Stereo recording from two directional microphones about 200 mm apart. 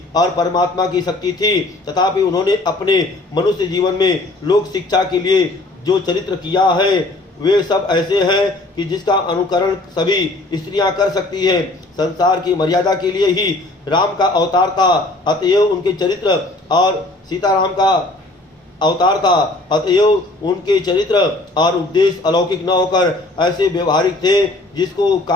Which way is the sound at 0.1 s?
20° left (ahead or behind).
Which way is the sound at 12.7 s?
20° left (ahead or behind).